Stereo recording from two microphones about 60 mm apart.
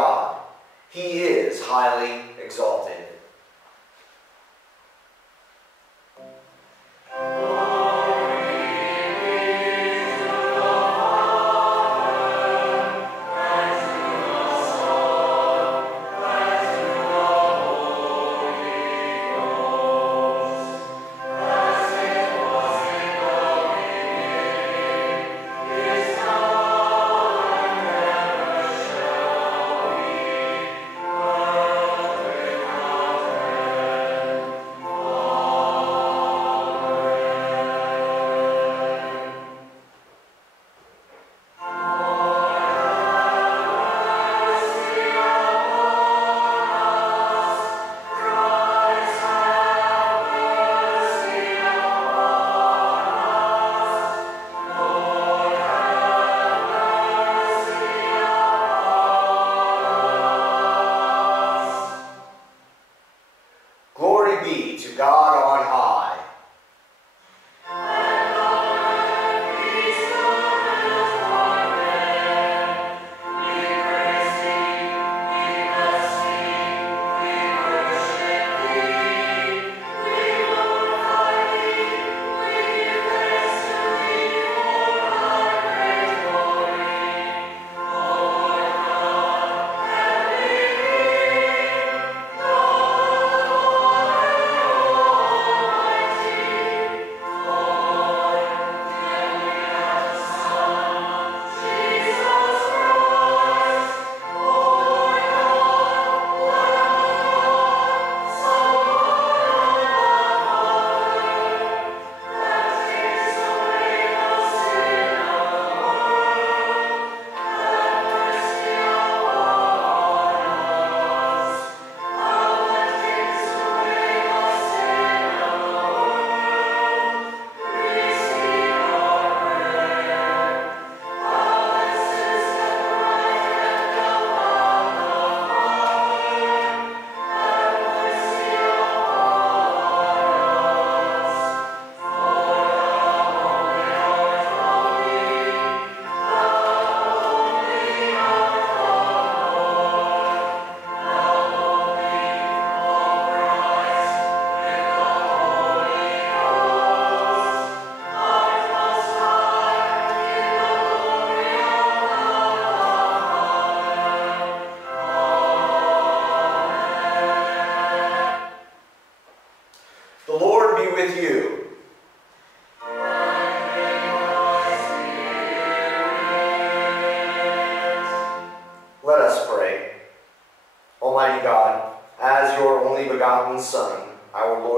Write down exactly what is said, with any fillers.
God. He is highly exalted. Son, our Lord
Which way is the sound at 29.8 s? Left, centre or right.
Centre.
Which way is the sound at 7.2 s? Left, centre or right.
Centre.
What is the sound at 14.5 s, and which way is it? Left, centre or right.
Music, centre.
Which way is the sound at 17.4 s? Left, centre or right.
Centre.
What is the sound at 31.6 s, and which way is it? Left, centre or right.
Choir, centre.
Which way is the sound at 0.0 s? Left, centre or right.
Centre.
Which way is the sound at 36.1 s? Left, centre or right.
Left.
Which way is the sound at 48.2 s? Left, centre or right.
Centre.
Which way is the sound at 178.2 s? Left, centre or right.
Centre.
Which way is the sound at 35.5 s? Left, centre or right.
Left.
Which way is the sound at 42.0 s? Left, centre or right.
Centre.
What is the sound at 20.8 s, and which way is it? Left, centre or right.
Music, centre.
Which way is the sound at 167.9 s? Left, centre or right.
Centre.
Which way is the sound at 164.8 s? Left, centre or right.
Centre.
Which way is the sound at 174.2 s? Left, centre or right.
Centre.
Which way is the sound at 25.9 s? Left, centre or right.
Centre.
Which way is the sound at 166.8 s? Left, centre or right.
Centre.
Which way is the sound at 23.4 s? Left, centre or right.
Centre.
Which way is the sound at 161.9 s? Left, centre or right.
Centre.